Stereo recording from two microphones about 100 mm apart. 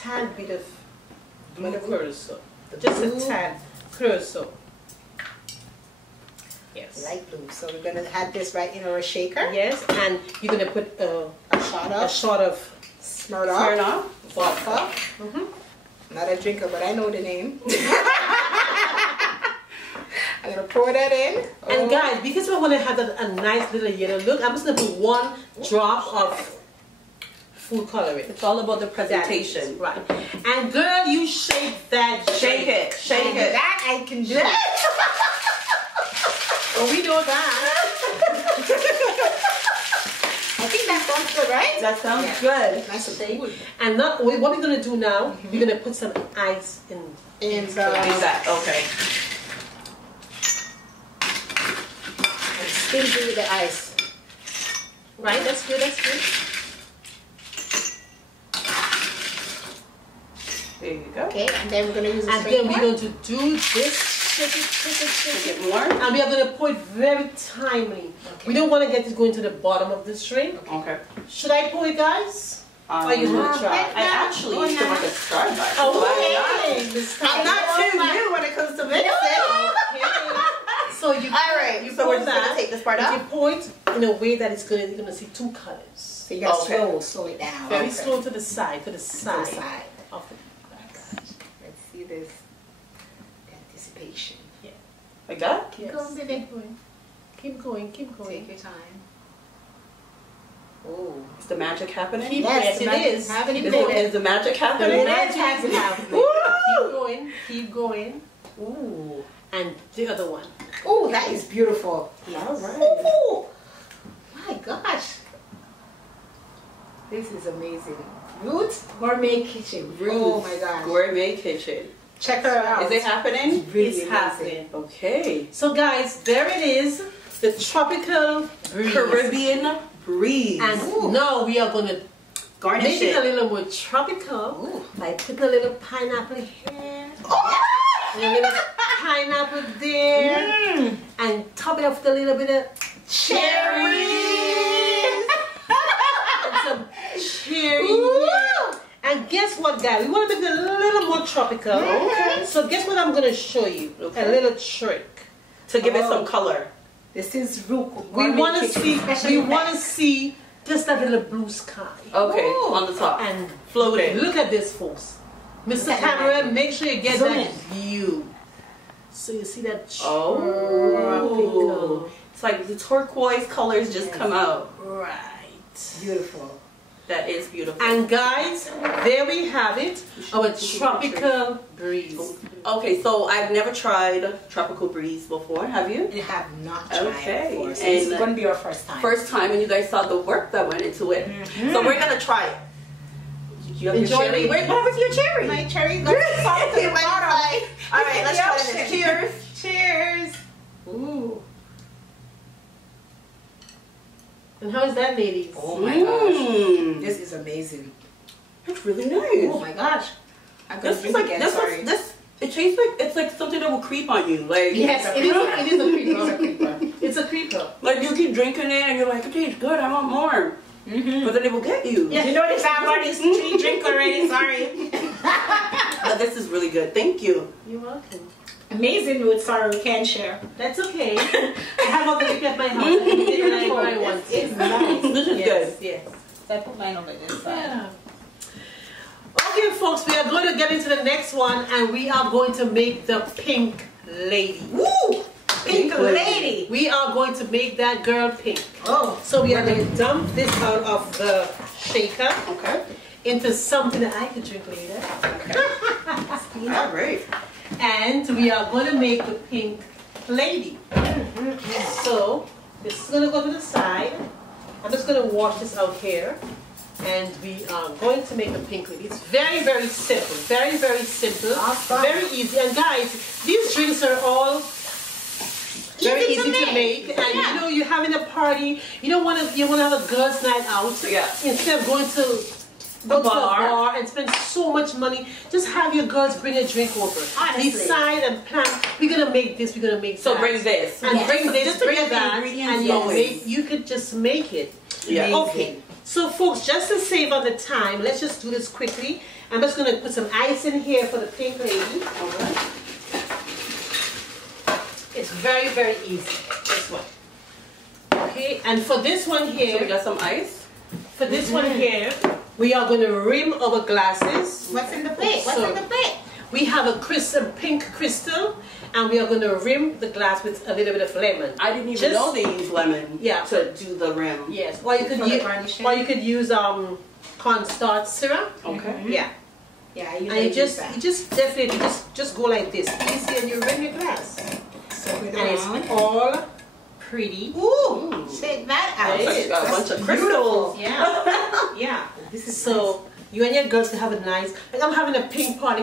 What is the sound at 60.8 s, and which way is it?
Speech, centre (ahead or behind).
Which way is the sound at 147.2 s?
5° left (ahead or behind).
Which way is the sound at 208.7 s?
5° left (ahead or behind).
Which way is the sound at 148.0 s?
5° right (ahead or behind).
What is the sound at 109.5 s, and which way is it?
A woman's voice, centre (ahead or behind).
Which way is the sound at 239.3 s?
5° left (ahead or behind).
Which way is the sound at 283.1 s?
5° left (ahead or behind).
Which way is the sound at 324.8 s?
Centre (ahead or behind).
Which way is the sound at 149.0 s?
5° left (ahead or behind).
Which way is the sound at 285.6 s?
5° left (ahead or behind).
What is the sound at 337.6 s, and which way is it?
Speech, 5° right (ahead or behind).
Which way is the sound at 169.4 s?
Centre (ahead or behind).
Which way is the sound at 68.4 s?
5° left (ahead or behind).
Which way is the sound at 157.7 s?
15° right (ahead or behind).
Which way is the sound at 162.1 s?
Centre (ahead or behind).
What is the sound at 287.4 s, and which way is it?
Dishes, 5° left (ahead or behind).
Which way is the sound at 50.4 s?
5° left (ahead or behind).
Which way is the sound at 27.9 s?
Centre (ahead or behind).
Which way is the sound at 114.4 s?
10° right (ahead or behind).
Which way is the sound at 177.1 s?
5° right (ahead or behind).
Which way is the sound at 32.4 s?
10° right (ahead or behind).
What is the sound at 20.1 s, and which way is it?
A woman's voice, centre (ahead or behind).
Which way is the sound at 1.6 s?
Centre (ahead or behind).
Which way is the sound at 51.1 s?
Centre (ahead or behind).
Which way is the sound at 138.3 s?
5° right (ahead or behind).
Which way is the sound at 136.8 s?
5° right (ahead or behind).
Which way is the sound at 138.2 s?
Centre (ahead or behind).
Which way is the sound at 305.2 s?
10° left (ahead or behind).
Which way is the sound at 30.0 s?
5° left (ahead or behind).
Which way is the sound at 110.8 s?
10° right (ahead or behind).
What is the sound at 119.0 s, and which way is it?
A woman's voice, 10° right (ahead or behind).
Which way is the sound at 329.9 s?
5° left (ahead or behind).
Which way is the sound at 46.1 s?
5° left (ahead or behind).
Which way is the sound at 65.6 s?
Centre (ahead or behind).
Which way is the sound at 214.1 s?
Centre (ahead or behind).